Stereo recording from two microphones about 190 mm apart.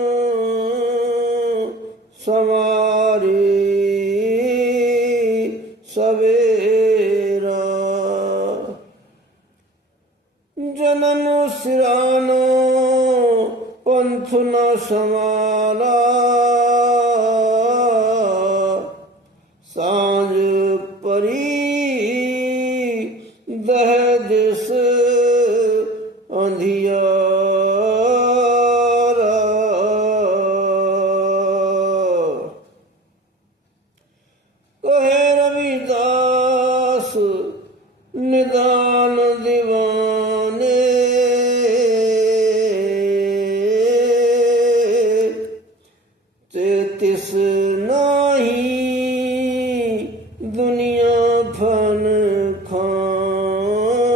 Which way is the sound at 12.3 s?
35° right (ahead or behind).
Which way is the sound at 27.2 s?
45° right (ahead or behind).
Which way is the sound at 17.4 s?
40° right (ahead or behind).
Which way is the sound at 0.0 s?
40° right (ahead or behind).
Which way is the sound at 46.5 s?
40° right (ahead or behind).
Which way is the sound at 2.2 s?
35° right (ahead or behind).